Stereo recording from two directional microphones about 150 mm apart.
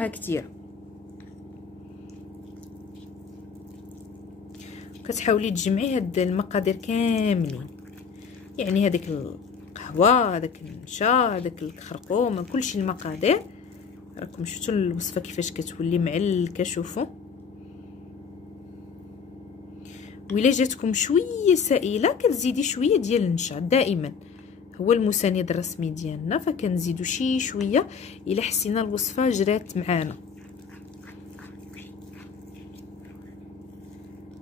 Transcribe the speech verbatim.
كتير. كتحاولي تجمعي هاد المقادير كاملين، يعني هذيك القهوه، هذاك النشا، هذاك الخرقوم، كلشي المقادير. راكم شفتوا الوصفه كيفاش كتولي معلكه. شوفوا وإلا جاتكم شويه سائله كتزيدي شويه ديال النشا، دائما هو المساند الرسمي ديالنا، فكنزيدوا شي شويه الا حسينا الوصفه جرات معانا.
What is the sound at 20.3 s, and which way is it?
A woman's voice, 55° left (ahead or behind).